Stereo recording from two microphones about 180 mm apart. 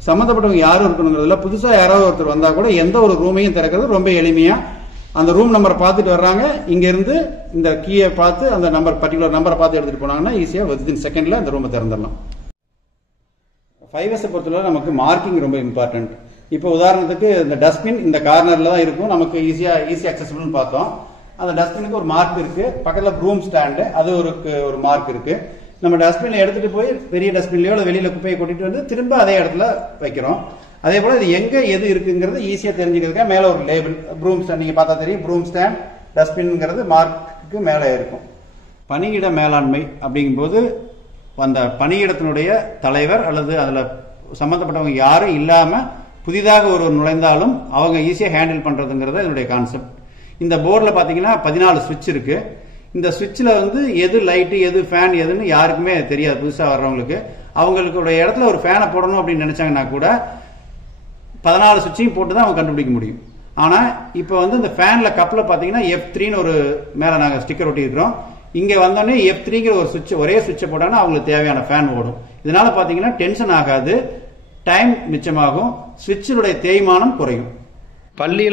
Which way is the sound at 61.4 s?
50° left (ahead or behind).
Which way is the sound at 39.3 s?
35° left (ahead or behind).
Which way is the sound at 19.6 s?
35° left (ahead or behind).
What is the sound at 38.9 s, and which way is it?
A man's voice, 35° left (ahead or behind).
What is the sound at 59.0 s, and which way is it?
A man's voice, 50° left (ahead or behind).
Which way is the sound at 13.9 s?
35° left (ahead or behind).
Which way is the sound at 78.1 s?
5° right (ahead or behind).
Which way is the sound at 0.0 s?
35° left (ahead or behind).